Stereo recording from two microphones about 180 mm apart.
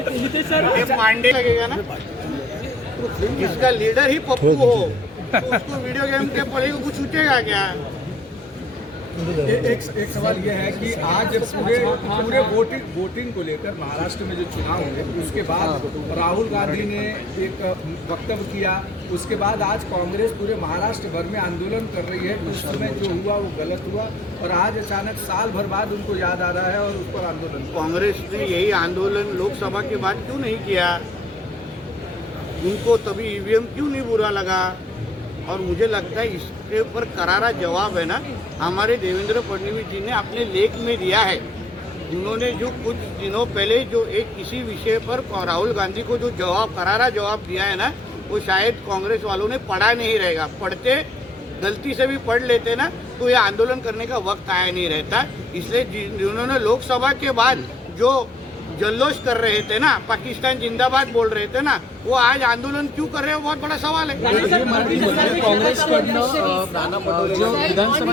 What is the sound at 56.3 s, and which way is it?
Speech, 5° right (ahead or behind).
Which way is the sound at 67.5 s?
20° right (ahead or behind).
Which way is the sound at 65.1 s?
40° left (ahead or behind).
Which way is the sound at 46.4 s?
5° right (ahead or behind).